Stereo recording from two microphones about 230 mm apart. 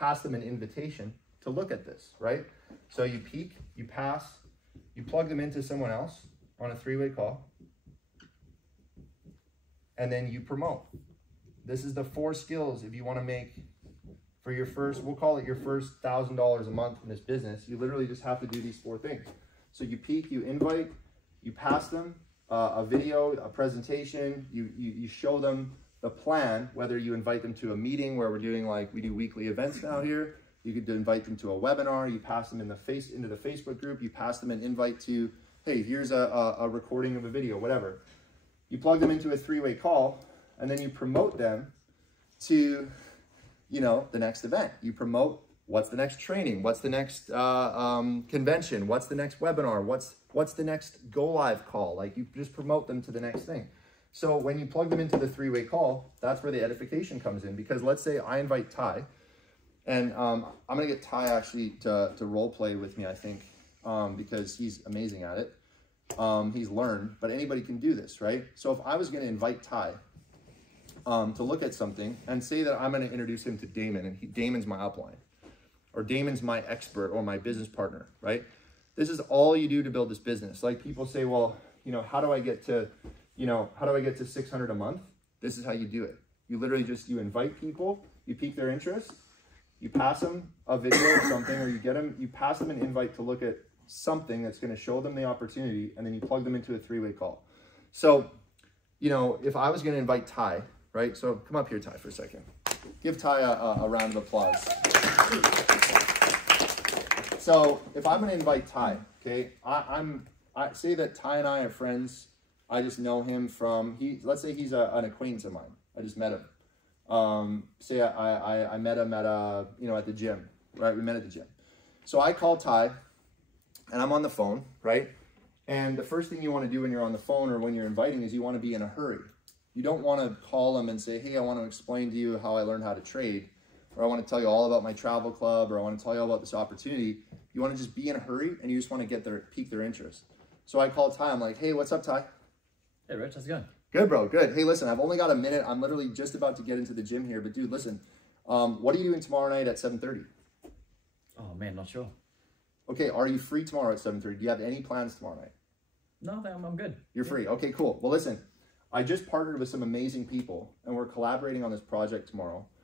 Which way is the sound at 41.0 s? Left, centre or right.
Centre.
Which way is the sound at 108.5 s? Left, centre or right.
Centre.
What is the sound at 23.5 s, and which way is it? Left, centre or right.
Speech, centre.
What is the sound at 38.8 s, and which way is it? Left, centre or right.
Speech, centre.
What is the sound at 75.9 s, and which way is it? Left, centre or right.
Speech, centre.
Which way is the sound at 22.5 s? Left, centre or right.
Centre.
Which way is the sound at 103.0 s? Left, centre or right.
Centre.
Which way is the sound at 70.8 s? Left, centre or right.
Centre.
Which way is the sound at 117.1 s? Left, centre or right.
Left.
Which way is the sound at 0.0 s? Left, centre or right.
Centre.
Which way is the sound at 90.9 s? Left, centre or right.
Centre.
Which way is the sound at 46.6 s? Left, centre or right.
Centre.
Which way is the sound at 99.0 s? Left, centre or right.
Centre.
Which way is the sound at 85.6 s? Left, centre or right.
Centre.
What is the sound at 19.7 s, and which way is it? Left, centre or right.
Speech, centre.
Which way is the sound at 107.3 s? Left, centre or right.
Left.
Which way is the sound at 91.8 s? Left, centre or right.
Centre.